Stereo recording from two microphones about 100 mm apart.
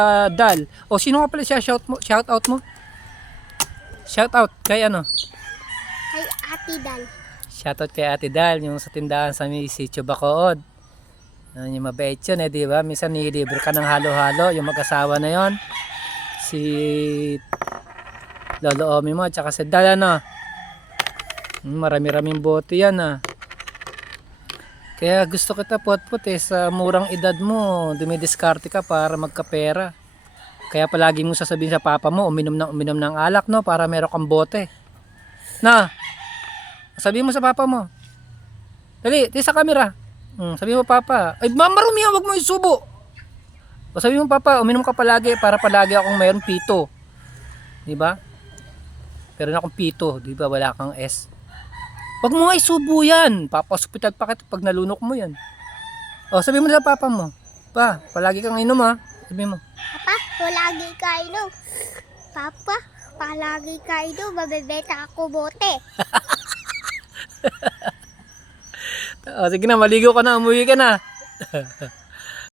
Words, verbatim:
Uh, Dal. O sino nga pala siya? Shout, mo, shout out mo? Shout out kay ano? Kay Ate Dal. Shout out kay Ate Dal, yung sa tindahan sa may sitio Bacood. Yung mabait yun eh, di ba? Minsan nililibre ka ng halo-halo, yung mag-asawa na yon. Si Lolo Omi mo, tsaka si Dal, ano? Marami-raming bote yan ah. Kaya gusto kita Potpot eh, sa murang edad mo, dumidiskarte ka para magkapera. Kaya palagi mo sasabihin sa papa mo, uminom ng uminom ng alak, no, para meron kang bote. Na, sabihin mo sa papa mo. Dali, di sa camera. Hmm, sabihin mo papa, ay mamarumi, wag mo isubo. O sabihin mo papa, uminom ka palagi para palagi akong mayroong pito. Di ba? Pero na akong pito, di ba? Wala kang S. Wag mo nga isubo yan. Papahospital pa kita pag nalunok mo yan. O, sabihin mo sa papa mo. Pa, palagi kang inom ha. Sabihin mo. Papa, palagi ka inom. Papa, palagi ka inom. Mabibenta ako bote. O, sige na, maligo ka na. Umuwi ka na.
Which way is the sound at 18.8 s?
20° left (ahead or behind).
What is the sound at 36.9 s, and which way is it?
Speech, 5° left (ahead or behind).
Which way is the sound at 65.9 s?
Centre (ahead or behind).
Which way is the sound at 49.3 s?
20° left (ahead or behind).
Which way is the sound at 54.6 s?
25° left (ahead or behind).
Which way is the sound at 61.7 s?
35° left (ahead or behind).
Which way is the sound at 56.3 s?
35° left (ahead or behind).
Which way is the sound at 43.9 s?
15° left (ahead or behind).